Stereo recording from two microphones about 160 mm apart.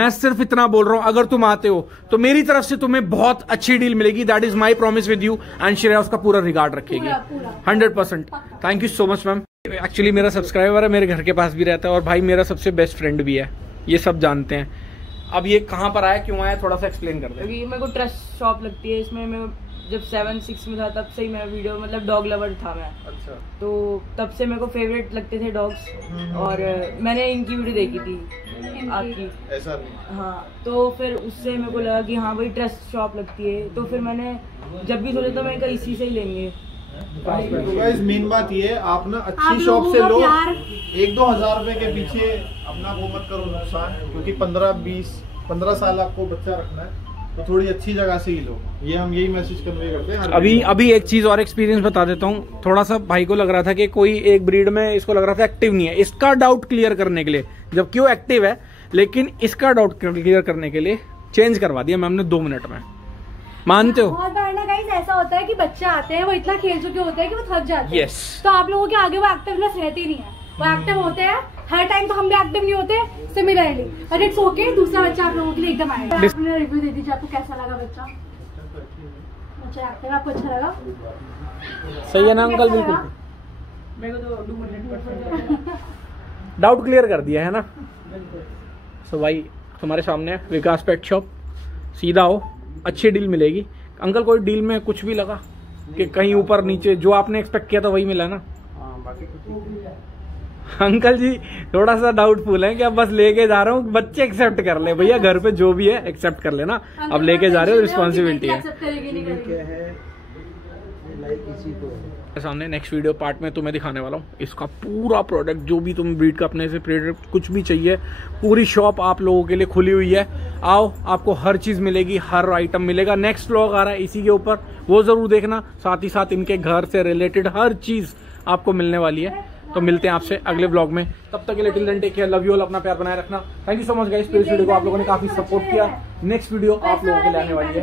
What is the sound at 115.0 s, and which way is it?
A man's voice, 10° left (ahead or behind).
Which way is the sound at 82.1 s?
30° right (ahead or behind).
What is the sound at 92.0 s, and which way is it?
A man's voice, 5° right (ahead or behind).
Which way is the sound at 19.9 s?
20° right (ahead or behind).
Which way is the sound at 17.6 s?
15° right (ahead or behind).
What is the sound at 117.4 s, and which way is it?
A man's voice, 25° left (ahead or behind).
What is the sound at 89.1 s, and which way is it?
A woman's voice, 10° right (ahead or behind).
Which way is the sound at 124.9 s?
Centre (ahead or behind).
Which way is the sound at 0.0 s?
5° left (ahead or behind).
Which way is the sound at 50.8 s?
10° right (ahead or behind).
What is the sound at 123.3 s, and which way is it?
A man's voice, 5° left (ahead or behind).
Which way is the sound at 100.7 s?
5° right (ahead or behind).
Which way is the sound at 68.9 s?
10° right (ahead or behind).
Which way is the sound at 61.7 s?
Centre (ahead or behind).